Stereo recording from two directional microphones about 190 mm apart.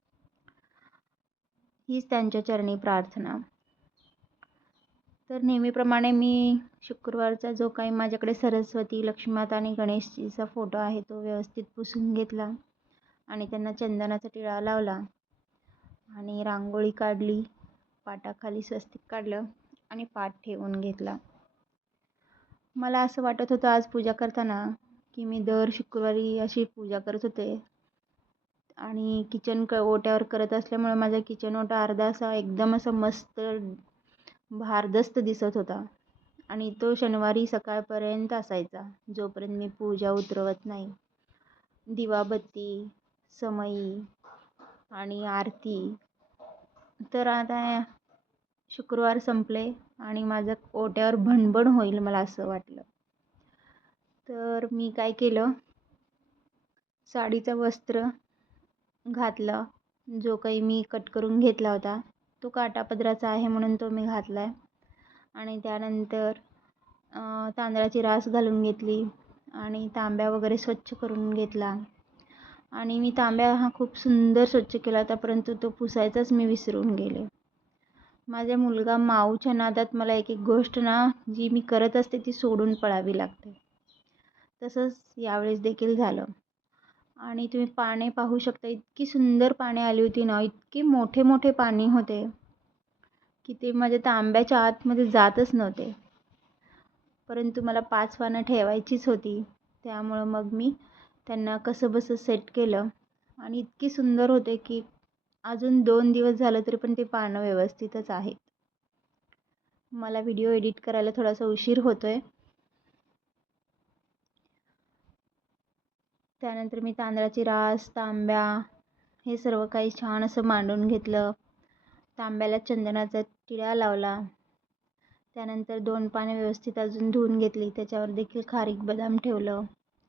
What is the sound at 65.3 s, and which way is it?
Speech, 15° right (ahead or behind).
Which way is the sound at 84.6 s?
15° right (ahead or behind).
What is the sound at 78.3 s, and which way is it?
Speech, 15° right (ahead or behind).